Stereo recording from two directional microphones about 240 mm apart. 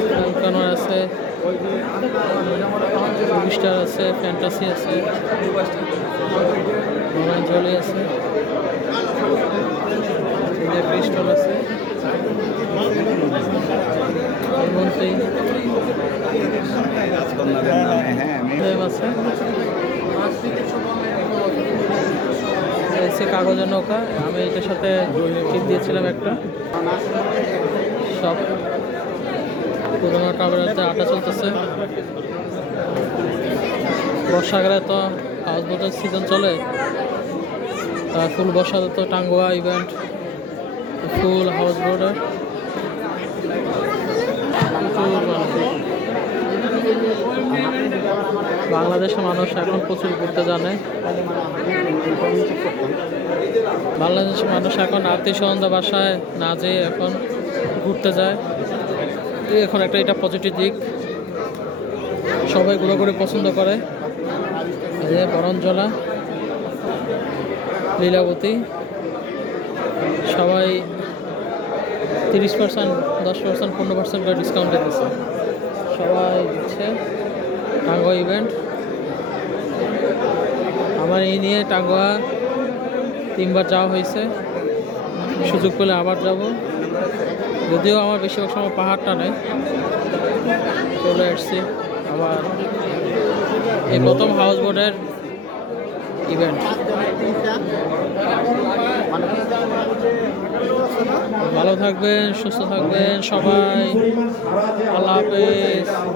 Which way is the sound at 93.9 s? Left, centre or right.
Centre.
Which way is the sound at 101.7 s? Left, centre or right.
Centre.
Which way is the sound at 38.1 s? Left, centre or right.
Centre.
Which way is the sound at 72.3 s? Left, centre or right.
Centre.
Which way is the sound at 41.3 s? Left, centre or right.
Left.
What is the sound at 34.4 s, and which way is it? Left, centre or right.
Speech, centre.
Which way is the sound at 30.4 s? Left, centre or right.
Centre.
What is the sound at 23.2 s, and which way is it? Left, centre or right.
Speech, centre.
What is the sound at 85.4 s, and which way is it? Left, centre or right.
Speech, centre.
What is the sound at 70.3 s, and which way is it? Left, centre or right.
A man's voice, left.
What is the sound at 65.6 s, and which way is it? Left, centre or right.
Speech, centre.